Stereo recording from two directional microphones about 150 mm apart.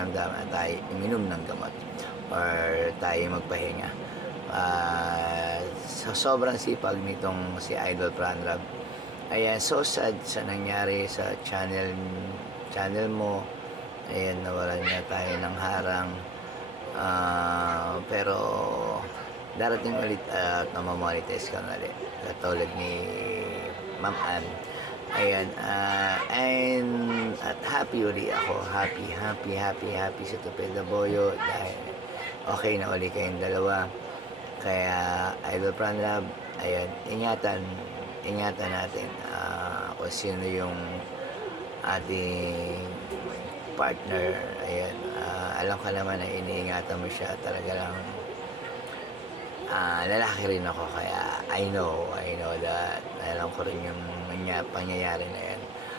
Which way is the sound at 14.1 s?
25° right (ahead or behind).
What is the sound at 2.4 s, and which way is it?
Speech, 25° right (ahead or behind).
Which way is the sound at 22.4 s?
25° right (ahead or behind).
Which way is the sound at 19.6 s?
25° right (ahead or behind).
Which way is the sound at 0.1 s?
25° right (ahead or behind).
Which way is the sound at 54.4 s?
25° right (ahead or behind).